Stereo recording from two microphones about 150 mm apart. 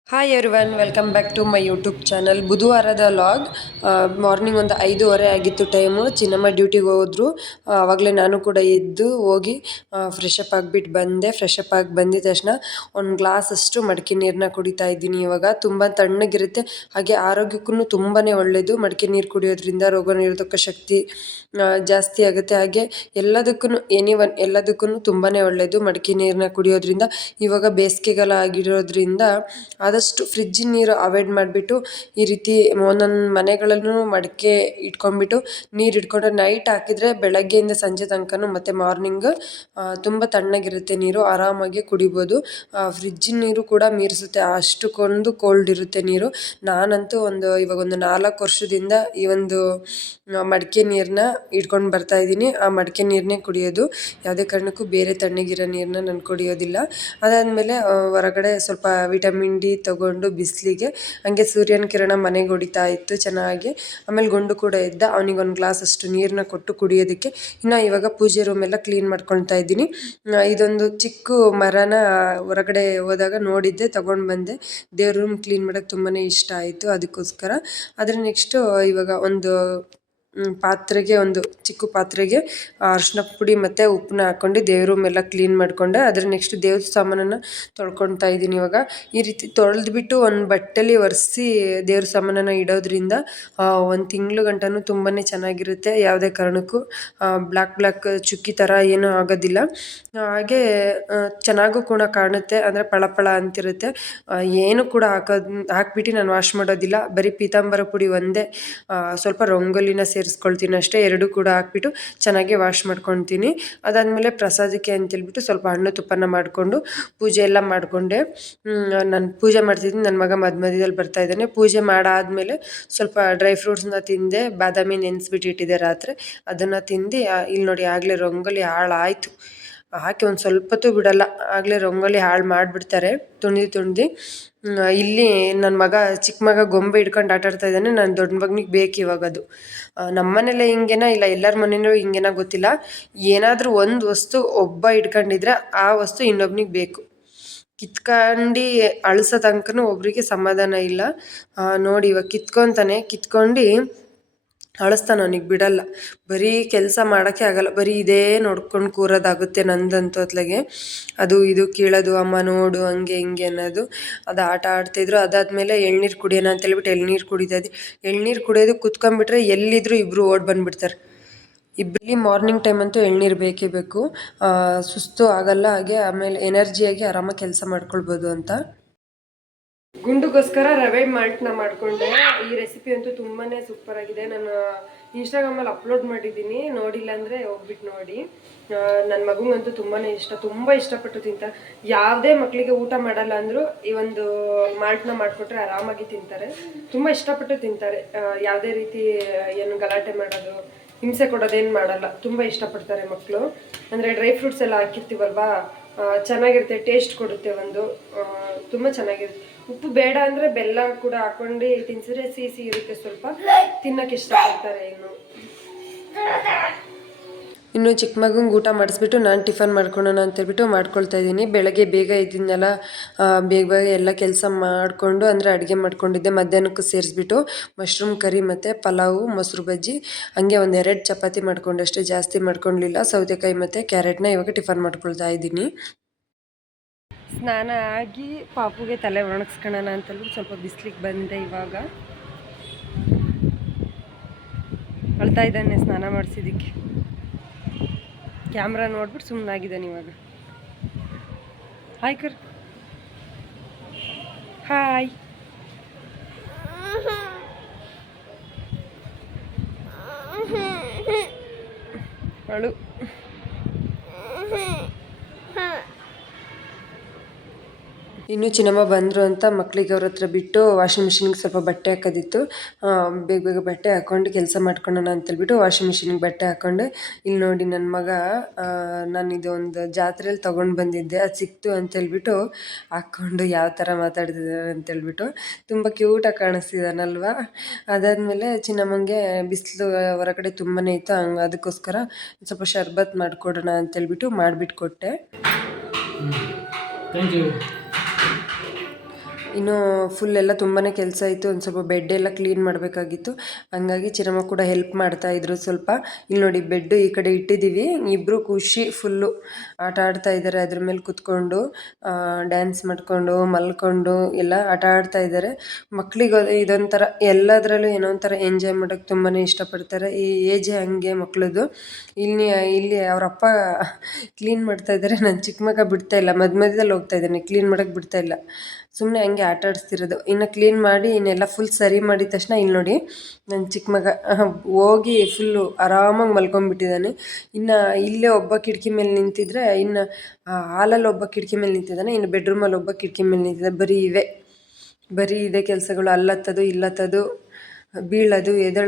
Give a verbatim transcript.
Hi everyone, welcome back to my YouTube channel. ಬುಧವಾರದ log. Morning ಒಂದು ಐದೂವರೆ ಆಗಿತ್ತು time. ಚಿನ್ನಮ್ಮ ಡ್ಯೂಟಿಗೆ ಹೋದ್ರು. ಆವಾಗಲೇ ನಾನು ಕೂಡ ಎದ್ದು ಹೋಗಿ ಫ್ರೆಶ್ ಅಪ್ ಆಗಿಬಿಟ್ಟು ಬಂದೆ. ಫ್ರೆಶ್ ಅಪ್ ಆಗಿ ಬಂದಿದ ತಕ್ಷಣ ಒಂದು ಗ್ಲಾಸ್ ಅಷ್ಟು ಮಡಿಕೆ ನೀರನ್ನ ಕುಡಿತಾ ಇದ್ದೀನಿ. ಇವಾಗ ತುಂಬ ತಣ್ಣಗಿರುತ್ತೆ, ಹಾಗೆ ಆರೋಗ್ಯಕ್ಕೂ ತುಂಬಾ ಒಳ್ಳೆಯದು. ಮಡಿಕೆ ನೀರು ಕುಡಿಯೋದ್ರಿಂದ ರೋಗ ನಿರೋಧಕ ಶಕ್ತಿ ಜಾಸ್ತಿ ಆಗುತ್ತೆ. ಹಾಗೆ ಎಲ್ಲದಕ್ಕೂ ಎನಿ ಒನ್ ಎಲ್ಲದಕ್ಕೂ ತುಂಬಾ ಒಳ್ಳೆಯದು ಮಡಿಕೆ ನೀರನ್ನ ಕುಡಿಯೋದ್ರಿಂದ. ಇವಾಗ ಬೇಸಿಗೆಗಾಲ ಆಗಿರೋದ್ರಿಂದ ಆದಷ್ಟು ಫ್ರಿಜ್ಜಿನ ನೀರು ಅವಾಯ್ಡ್ ಮಾಡಿಬಿಟ್ಟು ಈ ರೀತಿ ಒಂದೊಂದು ಮನೆಗಳಲ್ಲೂ ಮಡಿಕೆ ಇಟ್ಕೊಂಡ್ಬಿಟ್ಟು ನೀರು ಇಟ್ಕೊಂಡ್ರೆ ನೈಟ್ ಹಾಕಿದರೆ ಬೆಳಗ್ಗೆಯಿಂದ ಸಂಜೆ ತನಕನೂ ಮತ್ತು ಮಾರ್ನಿಂಗ್ ತುಂಬ ತಣ್ಣಗಿರುತ್ತೆ ನೀರು, ಆರಾಮಾಗಿ ಕುಡಿಬೋದು. ಫ್ರಿಜ್ಜಿನ ನೀರು ಕೂಡ ಮೀರಿಸುತ್ತೆ, ಅಷ್ಟಕ್ಕೊಂದು ಕೋಲ್ಡ್ ಇರುತ್ತೆ ನೀರು. ನಾನಂತೂ ಒಂದು ಇವಾಗ ಒಂದು ನಾಲ್ಕು ವರ್ಷದಿಂದ ಈ ಒಂದು ಮಡಿಕೆ ನೀರನ್ನ ಇಟ್ಕೊಂಡು ಬರ್ತಾಯಿದ್ದೀನಿ. ಆ ಮಡಿಕೆ ನೀರನ್ನೇ ಕುಡಿಯೋದು, ಯಾವುದೇ ಕಾರಣಕ್ಕೂ ಬೇರೆ ತಣ್ಣಗಿರೋ ನೀರನ್ನ ನಾನು ಕುಡಿಯೋದಿಲ್ಲ. ಅದಾದಮೇಲೆ ಹೊರಗಡೆ ಸ್ವಲ್ಪ ವಿಟಮಿನ್ ಡಿ ತಗೊಂಡು ಬಿಸಿಲಿಗೆ ಹಂಗೆ ಸೂರ್ಯನ ಕಿರಣ ಮನೆಗೆ ಹೊಡಿತಾ ಇತ್ತು ಚೆನ್ನಾಗಿ. ಆಮೇಲೆ ಗುಂಡು ಕೂಡ ಇದ್ದ, ಅವನಿಗೊಂದು ಗ್ಲಾಸ್ ಅಷ್ಟು ನೀರನ್ನ ಕೊಟ್ಟು ಕುಡಿಯೋದಕ್ಕೆ. ಇನ್ನು ಇವಾಗ ಪೂಜೆ ರೂಮ್ ಎಲ್ಲ ಕ್ಲೀನ್ ಮಾಡ್ಕೊಳ್ತಾ ಇದ್ದೀನಿ. ಇದೊಂದು ಚಿಕ್ಕ ಮರನ ಹೊರಗಡೆ ಹೋದಾಗ ನೋಡಿದ್ದೆ, ತಗೊಂಡು ಬಂದೆ. ದೇವ್ರ ರೂಮ್ ಕ್ಲೀನ್ ಮಾಡೋಕ್ಕೆ ತುಂಬಾ ಇಷ್ಟ ಆಯಿತು, ಅದಕ್ಕೋಸ್ಕರ. ಅದರ ನೆಕ್ಸ್ಟು ಇವಾಗ ಒಂದು ಪಾತ್ರೆಗೆ ಒಂದು ಚಿಕ್ಕ ಪಾತ್ರೆಗೆ ಅರಿಶಿನ ಪುಡಿ ಮತ್ತು ಉಪ್ಪನ್ನ ಹಾಕ್ಕೊಂಡು ದೇವ್ರ ರೂಮ್ ಎಲ್ಲ ಕ್ಲೀನ್ ಮಾಡಿಕೊಂಡೆ. ಅದ್ರ ನೆಕ್ಸ್ಟ್ ದೇವ್ರ ಸಾಮಾನನ್ನು ತೊಳ್ಕೊಳ್ತಾ ಇದ್ದೀನಿ. ಇವಾಗ ಈ ರೀತಿ ತೊಳೆದ್ಬಿಟ್ಟು ಒಂದು ಬಟ್ಟೆಲಿ ಒರೆಸಿ ದೇವ್ರ ಸಾಮಾನನ್ನು ಇಡೋದ್ರಿಂದ ಒಂದು ತಿಂಗಳು ಗಂಟನೂ ತುಂಬಾ ಚೆನ್ನಾಗಿರುತ್ತೆ. ಯಾವುದೇ ಕಾರಣಕ್ಕೂ ಬ್ಲ್ಯಾಕ್ ಬ್ಲ್ಯಾಕ್ ಚುಕ್ಕಿ ಥರ ಏನೂ ಆಗೋದಿಲ್ಲ. ಹಾಗೆ ಚೆನ್ನಾಗೂ ಕೂಡ ಕಾಣುತ್ತೆ, ಅಂದರೆ ಪಳಪಳ ಅಂತಿರುತ್ತೆ. ಏನು ಕೂಡ ಹಾಕೋದು ಹಾಕ್ಬಿಟ್ಟು ನಾನು ವಾಶ್ ಮಾಡೋದಿಲ್ಲ. ಬರೀ ಪೀತಾಂಬರ ಪುಡಿ ಒಂದೇ ಸ್ವಲ್ಪ ರಂಗೋಲಿನ ಸೇರಿಸ್ಕೊಳ್ತೀನಿ ಅಷ್ಟೇ. ಎರಡು ಕೂಡ ಹಾಕ್ಬಿಟ್ಟು ಚೆನ್ನಾಗಿ ವಾಶ್ ಮಾಡ್ಕೊತೀನಿ. ಅದಾದಮೇಲೆ ಪ್ರಸಾದಕ್ಕೆ ಅಂತೇಳ್ಬಿಟ್ಟು ಸ್ವಲ್ಪ ಹಣ್ಣು ತುಪ್ಪನ ಮಾಡಿಕೊಂಡು ಪೂಜೆ ಎಲ್ಲ ಮಾಡಿಕೊಂಡೆ. ನಾನು ಪೂಜೆ ಮಾಡ್ತಿದ್ದೀನಿ, ನನ್ನ ಮಗ ಮಧ್ಯ ಮಧ್ಯದಲ್ಲಿ ಬರ್ತಾ ಇದ್ದಾನೆ. ಪೂಜೆ ಮಾಡಾದಮೇಲೆ ಸ್ವಲ್ಪ ಡ್ರೈ ಫ್ರೂಟ್ಸ್ನ ತಿಂದೆ. ಬಾದಾಮಿ ನೆನೆಸ್ಬಿಟ್ಟು ಇಟ್ಟಿದ್ದೆ ರಾತ್ರಿ, ಅದನ್ನು ತಿಂದು ಇಲ್ಲಿ ನೋಡಿ ಆಗಲೇ ರಂಗೋಲಿ ಹಾಳಾಯಿತು. ಹಾಕಿ ಒಂದು ಸ್ವಲ್ಪ ಹೊತ್ತು ಬಿಡಲ್ಲ, ಆಗಲೇ ರಂಗೋಲಿ ಹಾಳು ಮಾಡಿಬಿಡ್ತಾರೆ ತುಣಿದು ತುಣಿದು. ಇಲ್ಲಿ ನನ್ನ ಮಗ ಚಿಕ್ಕ ಮಗ ಗೊಂಬೆ ಹಿಡ್ಕೊಂಡು ಆಟಾಡ್ತಾ ಇದ್ದಾನೆ. ನನ್ನ ದೊಡ್ಡ ಮಗನಿಗೆ ಬೇಕು ಇವಾಗ ಅದು. ನಮ್ಮ ಮನೇಲೆ ಹಿಂಗೇನ ಇಲ್ಲ ಎಲ್ಲರ ಮನೇಲೂ ಹಿಂಗೇನ ಗೊತ್ತಿಲ್ಲ, ಏನಾದರೂ ಒಂದು ವಸ್ತು ಒಬ್ಬ ಹಿಡ್ಕೊಂಡಿದ್ರೆ ಆ ವಸ್ತು ಇನ್ನೊಬ್ನಿಗೆ ಬೇಕು. ಕಿತ್ಕೊಂಡು ಅಳಿಸೋ ತನಕನೂ ಒಬ್ರಿಗೆ ಸಮಾಧಾನ ಇಲ್ಲ. ನೋಡಿ ಇವಾಗ ಕಿತ್ಕೊತಾನೆ, ಕಿತ್ಕೊಂಡು ಅಳಿಸ್ತಾನೆ, ಅವನಿಗೆ ಬಿಡಲ್ಲ. ಬರೀ ಕೆಲಸ ಮಾಡೋಕ್ಕೆ ಆಗಲ್ಲ, ಬರೀ ಇದೇ ನೋಡ್ಕೊಂಡು ಕೂರೋದಾಗುತ್ತೆ ನಂದಂತೂ. ಅತ್ಲಾಗೆ ಅದು ಇದು ಕೀಳೋದು, ಅಮ್ಮ ನೋಡು ಹಂಗೆ ಹಿಂಗೆ ಅನ್ನೋದು, ಅದು ಆಟ ಆಡ್ತಾಯಿದ್ರು. ಅದಾದಮೇಲೆ ಎಳ್ನೀರು ಕುಡಿಯೋಣ ಅಂತೇಳ್ಬಿಟ್ಟು ಎಳ್ನೀರು ಕುಡಿತಾ ಇದ್ದೆ. ಎಳ್ನೀರು ಕುಡಿಯೋದು ಕುತ್ಕೊಂಡ್ಬಿಟ್ರೆ ಎಲ್ಲಿದ್ದರೂ ಇಬ್ಬರು ಓಡಿ ಬಂದುಬಿಡ್ತಾರೆ. ಇಬ್ಬರಲ್ಲಿ ಮಾರ್ನಿಂಗ್ ಟೈಮ್ ಅಂತೂ ಎಳ್ನೀರು ಬೇಕೇ ಬೇಕು, ಸುಸ್ತು ಆಗಲ್ಲ. ಹಾಗೆ ಆಮೇಲೆ ಎನರ್ಜಿಯಾಗಿ ಆರಾಮಾಗಿ ಕೆಲಸ ಮಾಡ್ಕೊಳ್ಬೋದು ಅಂತ. ಗುಂಡುಗೋಸ್ಕರ ರವೆ ಮಾಲ್ಟ್ನ ಮಾಡಿಕೊಂಡೆ. ಈ ರೆಸಿಪಿ ಅಂತೂ ತುಂಬಾ ಸೂಪರ್ ಆಗಿದೆ. ನಾನು ಇನ್ಸ್ಟಾಗ್ರಾಮಲ್ಲಿ ಅಪ್ಲೋಡ್ ಮಾಡಿದ್ದೀನಿ, ನೋಡಿಲ್ಲ ಅಂದರೆ ಹೋಗ್ಬಿಟ್ಟು ನೋಡಿ. ನನ್ನ ಮಗುಂಗಂತೂ ತುಂಬಾ ಇಷ್ಟ, ತುಂಬ ಇಷ್ಟಪಟ್ಟು ತಿಂತಾರೆ. ಯಾವುದೇ ಮಕ್ಕಳಿಗೆ ಊಟ ಮಾಡಲ್ಲ ಅಂದರೂ ಈ ಒಂದು ಮಾಲ್ಟ್ನ ಮಾಡಿಕೊಟ್ರೆ ಆರಾಮಾಗಿ ತಿಂತಾರೆ, ತುಂಬ ಇಷ್ಟಪಟ್ಟು ತಿಂತಾರೆ. ಯಾವುದೇ ರೀತಿ ಏನು ಗಲಾಟೆ ಮಾಡೋದು, ಹಿಂಸೆ ಕೊಡೋದೇನು ಮಾಡಲ್ಲ, ತುಂಬ ಇಷ್ಟಪಡ್ತಾರೆ ಮಕ್ಕಳು. ಅಂದರೆ ಡ್ರೈ ಫ್ರೂಟ್ಸ್ ಎಲ್ಲ ಹಾಕಿರ್ತೀವಲ್ವಾ, ಚೆನ್ನಾಗಿರುತ್ತೆ, ಟೇಸ್ಟ್ ಕೊಡುತ್ತೆ, ಒಂದು ತುಂಬ ಚೆನ್ನಾಗಿರುತ್ತೆ. ಉಪ್ಪು ಬೇಡ ಅಂದರೆ ಬೆಲ್ಲ ಕೂಡ ಹಾಕೊಂಡು ತಿನ್ಸಿದ್ರೆ ಸಿಹಿ ಸಿಹಿ ಇರುತ್ತೆ, ಸ್ವಲ್ಪ ತಿನ್ನೋಕೆ ಇಷ್ಟಪಡ್ತಾರೆ. ಇನ್ನು ಇನ್ನು ಚಿಕ್ಕ ಮಗಂಗೆ ಊಟ ಮಾಡಿಸ್ಬಿಟ್ಟು ನಾನು ಟಿಫನ್ ಮಾಡ್ಕೊಳ್ಳೋಣ ಅಂತೇಳ್ಬಿಟ್ಟು ಮಾಡ್ಕೊಳ್ತಾ ಇದ್ದೀನಿ. ಬೆಳಗ್ಗೆ ಬೇಗ ಇದ್ದಿದ್ದೆಲ್ಲ ಬೇಗ ಬೇಗ ಎಲ್ಲ ಕೆಲಸ ಮಾಡಿಕೊಂಡು ಅಂದರೆ ಅಡುಗೆ ಮಾಡ್ಕೊಂಡಿದ್ದೆ. ಮಧ್ಯಾಹ್ನಕ್ಕೂ ಸೇರಿಸ್ಬಿಟ್ಟು ಮಶ್ರೂಮ್ ಕರಿ ಮತ್ತು ಪಲಾವು, ಮೊಸರು ಬಜ್ಜಿ, ಹಂಗೆ ಒಂದು ಎರಡು ಚಪಾತಿ ಮಾಡ್ಕೊಂಡು ಅಷ್ಟೇ, ಜಾಸ್ತಿ ಮಾಡ್ಕೊಳ್ಳಲಿಲ್ಲ. ಸೌತೆಕಾಯಿ ಮತ್ತು ಕ್ಯಾರೆಟ್ನ ಇವಾಗ ಟಿಫನ್ ಮಾಡ್ಕೊಳ್ತಾ ಇದ್ದೀನಿ. ಸ್ನಾನ ಆಗಿ ಪಾಪುಗೆ ತಲೆ ಒಣಗಿಸ್ಕೊಳ್ಳೋಣ ಅಂತೇಳ್ಬಿಟ್ಟು ಸ್ವಲ್ಪ ಬಿಸಿಲಿಗೆ ಬಂದೆ. ಇವಾಗ ಅಳ್ತಾ ಇದ್ದಾನೆ ಸ್ನಾನ ಮಾಡಿಸಿದ್ದಕ್ಕೆ. ಕ್ಯಾಮ್ರಾ ನೋಡ್ಬಿಟ್ಟು ಸುಮ್ಮನಾಗಿದ್ದಾನೆ ಇವಾಗ. ಹಾಯ್ ಕರ್, ಹಾಯ್. ಅಳು ಇನ್ನು ಚಿನ್ನಮ್ಮ ಬಂದರು ಅಂತ ಮಕ್ಕಳಿಗೆ ಅವ್ರ ಹತ್ರ ಬಿಟ್ಟು ವಾಷಿಂಗ್ ಮಿಷಿನ್ಗೆ ಸ್ವಲ್ಪ ಬಟ್ಟೆ ಹಾಕೋದಿತ್ತು. ಬೇಗ ಬೇಗ ಬಟ್ಟೆ ಹಾಕ್ಕೊಂಡು ಕೆಲಸ ಮಾಡ್ಕೊಳ್ಳೋಣ ಅಂತೇಳ್ಬಿಟ್ಟು ವಾಷಿಂಗ್ ಮಿಷಿನ್ಗೆ ಬಟ್ಟೆ ಹಾಕ್ಕೊಂಡೆ. ಇಲ್ಲಿ ನೋಡಿ ನನ್ನ ಮಗ, ನಾನು ಇದೊಂದು ಜಾತ್ರೆಯಲ್ಲಿ ತೊಗೊಂಡು ಬಂದಿದ್ದೆ, ಅದು ಸಿಕ್ತು ಅಂತೇಳ್ಬಿಟ್ಟು ಹಾಕ್ಕೊಂಡು ಯಾವ ಥರ ಮಾತಾಡ್ತಿದ್ದಾರೆ ಅಂತೇಳ್ಬಿಟ್ಟು ತುಂಬ ಕ್ಯೂಟಾಗಿ ಕಾಣಿಸ್ತಿದ್ದಾನಲ್ವ. ಅದಾದಮೇಲೆ ಚಿನ್ನಮ್ಮಂಗೆ ಬಿಸಿಲು ಹೊರಗಡೆ ತುಂಬಾ ಇತ್ತು, ಹಂಗೆ ಅದಕ್ಕೋಸ್ಕರ ಸ್ವಲ್ಪ ಶರ್ಬತ್ ಮಾಡಿಕೊಡೋಣ ಅಂತೇಳ್ಬಿಟ್ಟು ಮಾಡಿಬಿಟ್ಟು ಕೊಟ್ಟೆ. Thank you. ಇನ್ನು ಫುಲ್ ಎಲ್ಲ ತುಂಬಾ ಕೆಲಸ ಇತ್ತು, ಒಂದು ಸ್ವಲ್ಪ ಬೆಡ್ ಎಲ್ಲ ಕ್ಲೀನ್ ಮಾಡಬೇಕಾಗಿತ್ತು. ಹಂಗಾಗಿ ಚಿನ್ನಮ್ಮ ಕೂಡ ಹೆಲ್ಪ್ ಮಾಡ್ತಾಯಿದ್ರು ಸ್ವಲ್ಪ. ಇಲ್ಲಿ ನೋಡಿ ಬೆಡ್ಡು ಈ ಕಡೆ ಇಟ್ಟಿದ್ದೀವಿ, ಇಬ್ಬರು ಖುಷಿ ಫುಲ್ಲು ಆಟ ಆಡ್ತಾ ಇದ್ದಾರೆ. ಅದ್ರ ಮೇಲೆ ಕೂತ್ಕೊಂಡು ಡ್ಯಾನ್ಸ್ ಮಾಡಿಕೊಂಡು ಮಲ್ಕೊಂಡು ಎಲ್ಲ ಆಟ ಆಡ್ತಾ ಇದ್ದಾರೆ. ಮಕ್ಕಳಿಗೆ ಇದೊಂಥರ ಎಲ್ಲದರಲ್ಲೂ ಏನೋ ಒಂಥರ ಎಂಜಾಯ್ ಮಾಡೋಕ್ಕೆ ತುಂಬಾ ಇಷ್ಟಪಡ್ತಾರೆ. ಈ ಏಜೇ ಹಂಗೆ ಮಕ್ಕಳದು. ಇಲ್ಲಿ ಇಲ್ಲಿ ಅವರಪ್ಪ ಕ್ಲೀನ್ ಮಾಡ್ತಾ ಇದ್ದಾರೆ, ನಾನು ಚಿಕ್ಕ ಮಗ ಬಿಡ್ತಾ ಇಲ್ಲ, ಮಧ್ಯ ಮಧ್ಯದಲ್ಲಿ ಹೋಗ್ತಾ ಇದ್ದಾನೆ, ಕ್ಲೀನ್ ಮಾಡೋಕ್ಕೆ ಬಿಡ್ತಾ ಇಲ್ಲ, ಸುಮ್ಮನೆ ಹಂಗೆ ಆಟ ಆಡಿಸ್ತಿರೋದು. ಇನ್ನು ಕ್ಲೀನ್ ಮಾಡಿ ಇನ್ನೆಲ್ಲ ಫುಲ್ ಸರಿ ಮಾಡಿದ ತಕ್ಷಣ ಇಲ್ಲಿ ನೋಡಿ ನನ್ನ ಚಿಕ್ಕ ಮಗ ಹೋಗಿ ಫುಲ್ಲು ಆರಾಮಾಗಿ ಮಲ್ಕೊಂಡ್ಬಿಟ್ಟಿದ್ದಾನೆ. ಇನ್ನು ಇಲ್ಲೇ ಒಬ್ಬ ಕಿಟಕಿ ಮೇಲೆ ನಿಂತಿದ್ರೆ, ಇನ್ನು ಹಾಲಲ್ಲಿ ಒಬ್ಬ ಕಿಟಕಿ ಮೇಲೆ ನಿಂತಿದ್ದಾನೆ, ಇನ್ನು ಬೆಡ್ರೂಮಲ್ಲಿ ಒಬ್ಬ ಕಿಟಕಿ ಮೇಲೆ ನಿಂತಿದ್ದಾನೆ. ಬರೀ ಇವೆ ಬರೀ ಇದೆ ಕೆಲಸಗಳು, ಅಲ್ಲತ್ತದು ಇಲ್ಲತ್ತದು, ಬೀಳೋದು, ಎದಳು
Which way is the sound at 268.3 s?
40° left (ahead or behind).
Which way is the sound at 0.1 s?
55° left (ahead or behind).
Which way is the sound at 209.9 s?
10° right (ahead or behind).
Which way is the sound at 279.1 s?
25° left (ahead or behind).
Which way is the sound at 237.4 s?
5° right (ahead or behind).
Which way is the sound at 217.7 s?
40° left (ahead or behind).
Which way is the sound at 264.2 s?
15° right (ahead or behind).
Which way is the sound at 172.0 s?
40° left (ahead or behind).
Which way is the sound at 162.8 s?
15° left (ahead or behind).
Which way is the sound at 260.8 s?
10° right (ahead or behind).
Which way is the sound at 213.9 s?
10° right (ahead or behind).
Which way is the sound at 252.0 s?
5° right (ahead or behind).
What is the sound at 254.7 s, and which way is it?
Speech, 15° right (ahead or behind).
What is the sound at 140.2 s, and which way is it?
Speech, 15° left (ahead or behind).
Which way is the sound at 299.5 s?
25° left (ahead or behind).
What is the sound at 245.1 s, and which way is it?
Speech, 10° right (ahead or behind).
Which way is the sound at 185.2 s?
10° right (ahead or behind).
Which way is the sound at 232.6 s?
25° left (ahead or behind).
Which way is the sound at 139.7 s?
15° left (ahead or behind).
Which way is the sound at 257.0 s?
10° left (ahead or behind).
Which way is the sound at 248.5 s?
10° right (ahead or behind).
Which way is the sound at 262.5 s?
10° right (ahead or behind).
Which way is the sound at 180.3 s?
10° right (ahead or behind).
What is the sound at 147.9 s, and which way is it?
Speech, 10° left (ahead or behind).